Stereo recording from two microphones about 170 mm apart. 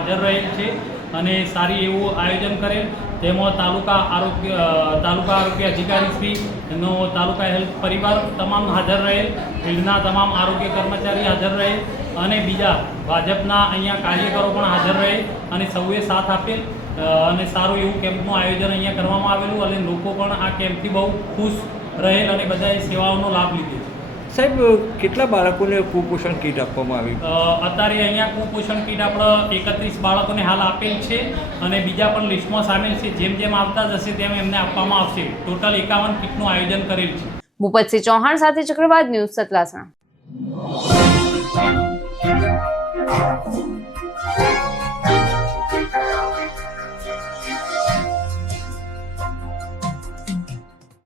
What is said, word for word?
હાજર રહેલ છે અને સારી એવું આયોજન કરેલ. તેમાં તાલુકા આરોગ્ય તાલુકા આરોગ્ય અધિકારી શ્રીનો તાલુકા હેલ્થ પરિવાર તમામ હાજર રહેલ, ફિલ્ડના તમામ આરોગ્ય કર્મચારી હાજર રહે અને બીજા ભાજપના અહીંયા કાર્યકરો પણ હાજર રહે અને સૌએ સાથ આપેલ અને સારું એવું કેમ્પનું આયોજન અહીંયા કરવામાં આવેલું અને લોકો પણ આ કેમ્પથી બહુ ખુશ રહેલ અને બધાએ સેવાઓનો લાભ લીધો. સાહેબ, કેટલા બાળકોને કુપોષણ કીટ આપવામાં આવી? અત્યારે અહીંયા કુપોષણ કીટ આપણે એકત્રીસ બાળકોને હાલ આપેલ છે અને બીજા પણ લિસ્ટમાં સામેલ છે. જેમ જેમ આવતા જશે તેમ એમને આપવામાં આવશે. ટોટલ એકાવન કીટનું આયોજન કરેલ છે. ભૂપતસિંહ ચૌહાણ સાથે ચક્રવાત ન્યૂઝ, સતલાસણા.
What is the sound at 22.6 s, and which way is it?
A man's voice, 15° left (ahead or behind).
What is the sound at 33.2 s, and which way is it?
A man's voice, 15° left (ahead or behind).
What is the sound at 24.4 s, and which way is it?
A man's voice, 10° left (ahead or behind).